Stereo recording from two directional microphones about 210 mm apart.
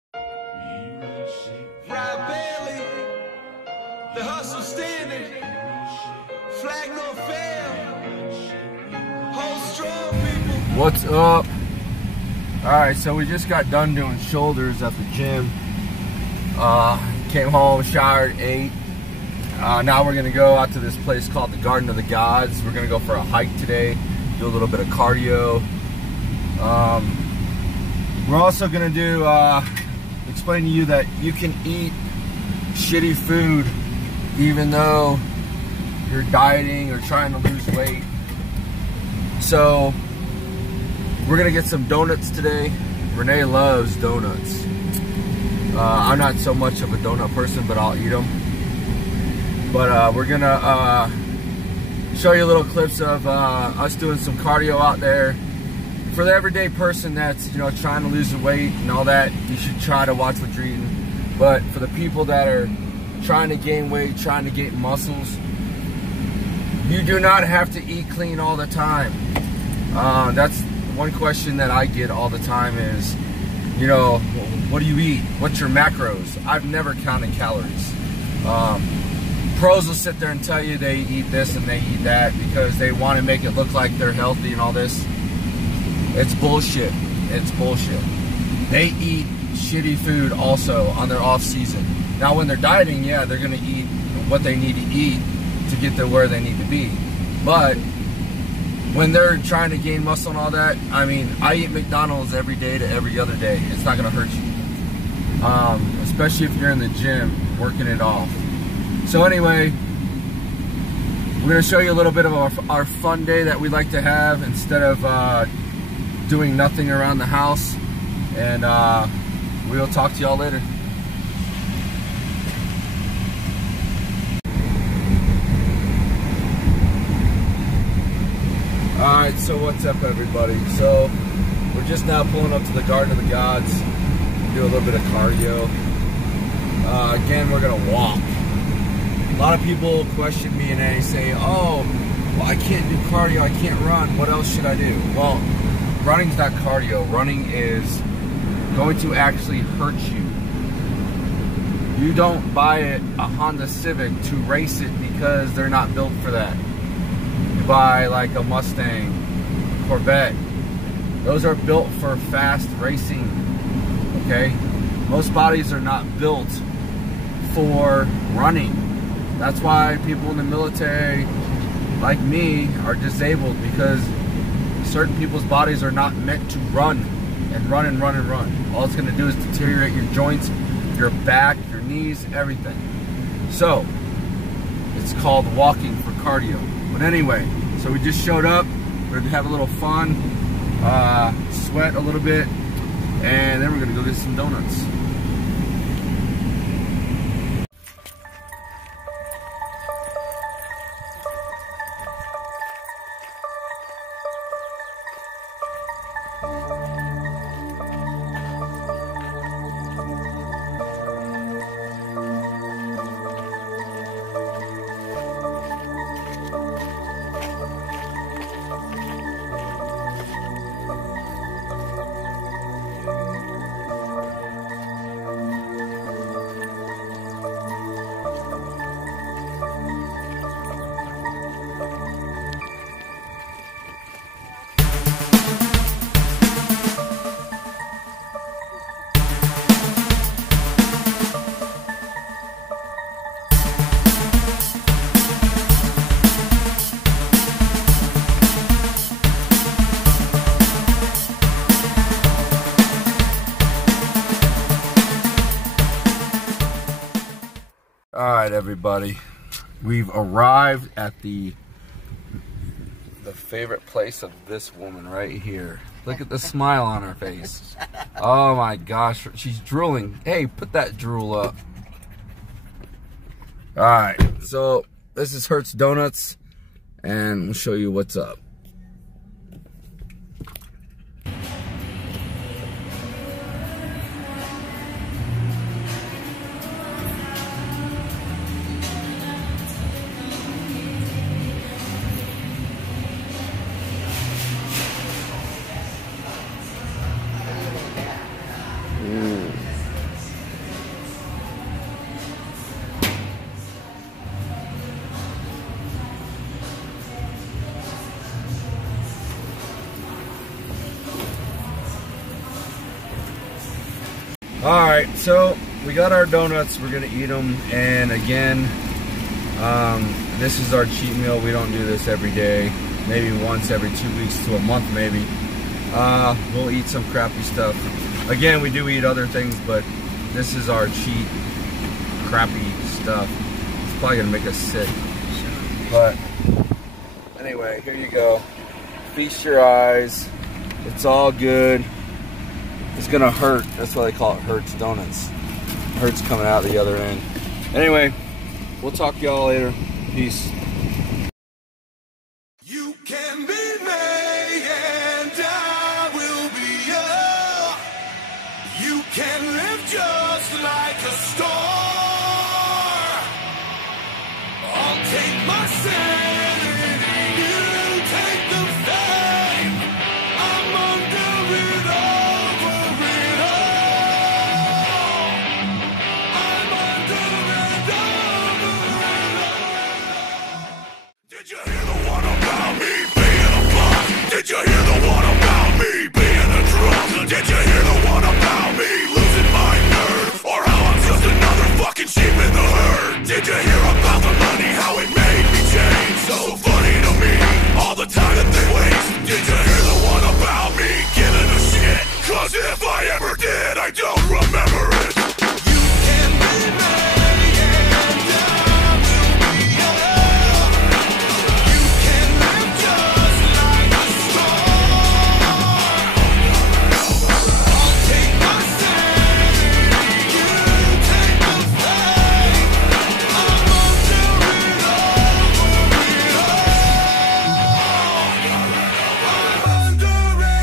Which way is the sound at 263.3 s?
Centre (ahead or behind).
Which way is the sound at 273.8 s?
5° left (ahead or behind).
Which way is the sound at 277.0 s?
10° left (ahead or behind).